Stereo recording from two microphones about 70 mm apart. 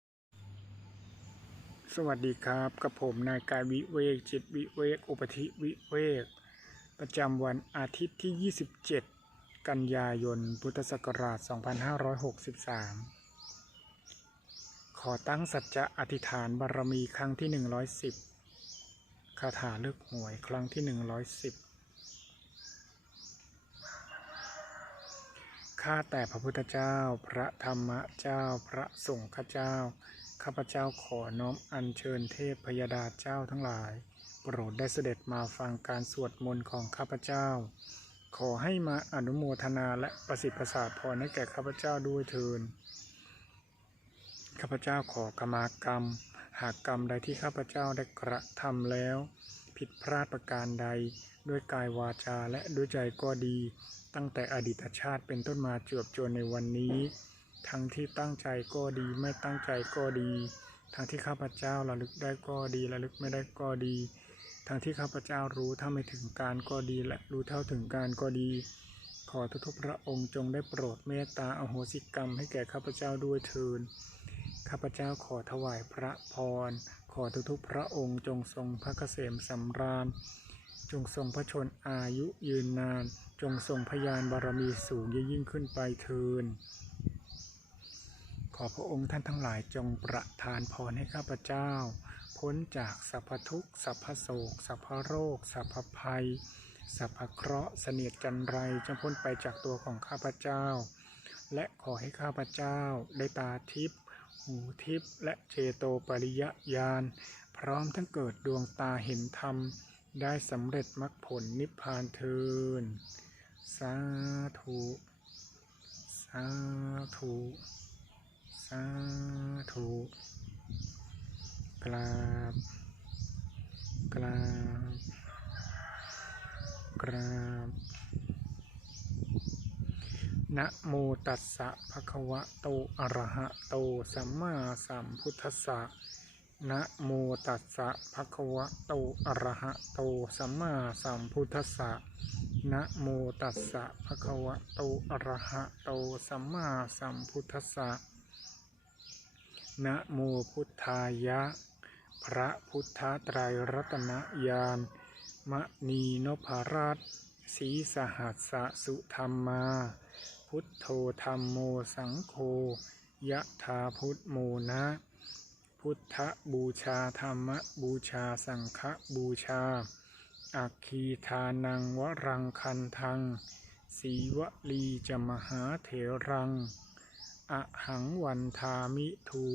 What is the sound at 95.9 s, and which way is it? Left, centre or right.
Speech, left.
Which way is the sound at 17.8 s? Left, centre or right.
Left.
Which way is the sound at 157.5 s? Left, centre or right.
Left.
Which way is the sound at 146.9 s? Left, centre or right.
Left.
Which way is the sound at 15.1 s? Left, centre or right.
Left.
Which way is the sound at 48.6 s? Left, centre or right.
Left.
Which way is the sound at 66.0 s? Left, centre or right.
Left.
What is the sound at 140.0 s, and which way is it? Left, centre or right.
Speech, left.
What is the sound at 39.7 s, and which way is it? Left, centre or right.
Speech, centre.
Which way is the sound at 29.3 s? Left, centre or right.
Left.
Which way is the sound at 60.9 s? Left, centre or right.
Left.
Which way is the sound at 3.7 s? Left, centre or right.
Centre.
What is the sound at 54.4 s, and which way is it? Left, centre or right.
Speech, centre.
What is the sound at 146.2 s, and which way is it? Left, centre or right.
Speech, left.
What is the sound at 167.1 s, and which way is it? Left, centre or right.
Speech, left.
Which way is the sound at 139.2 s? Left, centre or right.
Centre.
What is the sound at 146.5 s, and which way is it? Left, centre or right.
Speech, centre.